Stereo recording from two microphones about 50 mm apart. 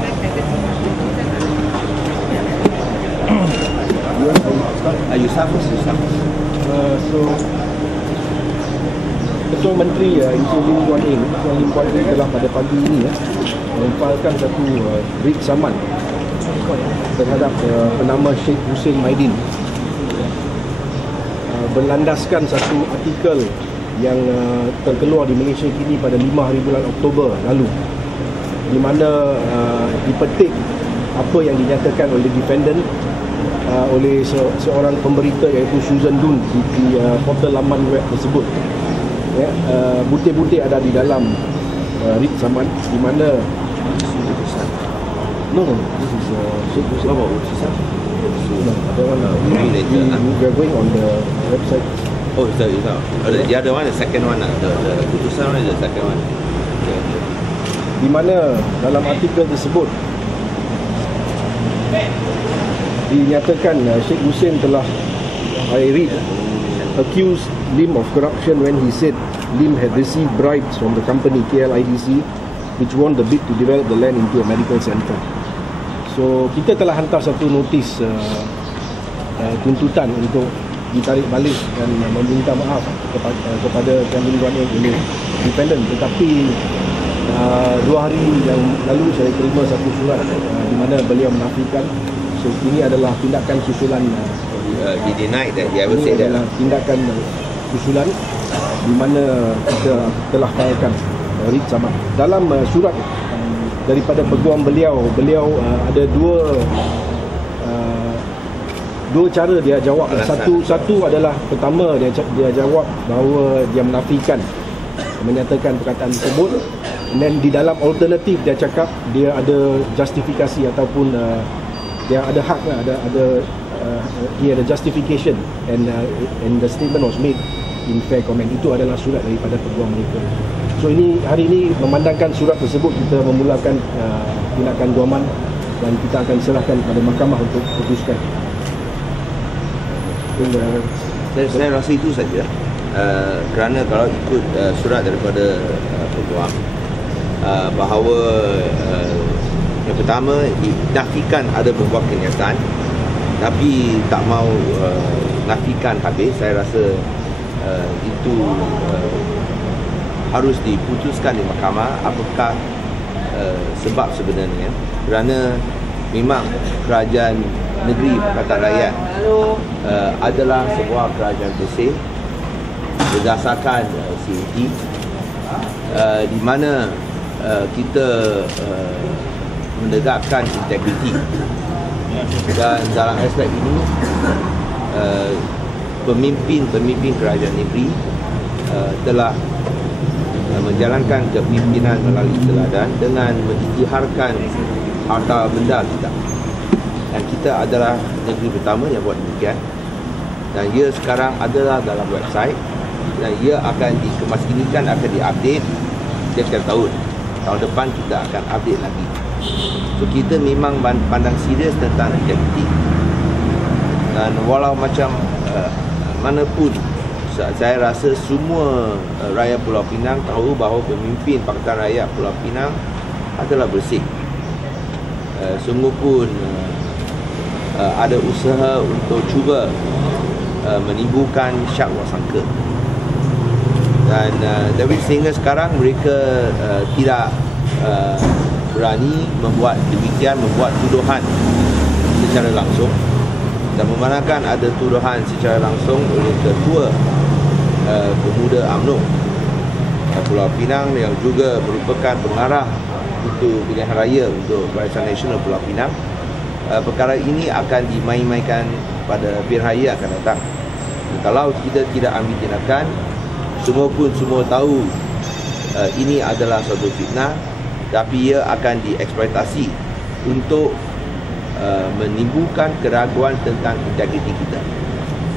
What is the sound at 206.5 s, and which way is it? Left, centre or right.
Speech, centre.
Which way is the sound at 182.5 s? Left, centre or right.
Centre.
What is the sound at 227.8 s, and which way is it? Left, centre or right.
Speech, centre.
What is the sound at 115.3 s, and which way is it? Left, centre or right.
Speech, centre.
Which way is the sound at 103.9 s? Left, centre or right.
Centre.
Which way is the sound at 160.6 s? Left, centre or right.
Centre.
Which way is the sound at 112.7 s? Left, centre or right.
Right.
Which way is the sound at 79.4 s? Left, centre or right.
Centre.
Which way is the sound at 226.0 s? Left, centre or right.
Centre.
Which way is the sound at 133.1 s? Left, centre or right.
Centre.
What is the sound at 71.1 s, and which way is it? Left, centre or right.
Speech, centre.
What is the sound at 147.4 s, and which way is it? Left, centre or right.
Speech, centre.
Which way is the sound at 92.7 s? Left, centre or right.
Centre.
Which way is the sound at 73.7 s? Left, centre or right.
Centre.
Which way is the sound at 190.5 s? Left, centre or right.
Centre.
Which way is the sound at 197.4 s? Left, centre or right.
Centre.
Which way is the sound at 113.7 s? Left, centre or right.
Centre.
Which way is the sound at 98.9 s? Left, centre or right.
Centre.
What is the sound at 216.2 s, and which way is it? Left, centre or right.
Speech, centre.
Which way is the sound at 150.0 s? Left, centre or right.
Centre.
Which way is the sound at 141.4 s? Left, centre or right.
Centre.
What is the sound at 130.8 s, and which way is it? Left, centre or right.
Speech, centre.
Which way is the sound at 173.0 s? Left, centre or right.
Centre.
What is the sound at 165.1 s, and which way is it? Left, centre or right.
Speech, centre.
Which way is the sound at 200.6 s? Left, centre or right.
Centre.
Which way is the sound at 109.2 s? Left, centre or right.
Centre.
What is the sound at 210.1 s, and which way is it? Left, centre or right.
Speech, centre.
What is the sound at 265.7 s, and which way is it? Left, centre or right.
Speech, centre.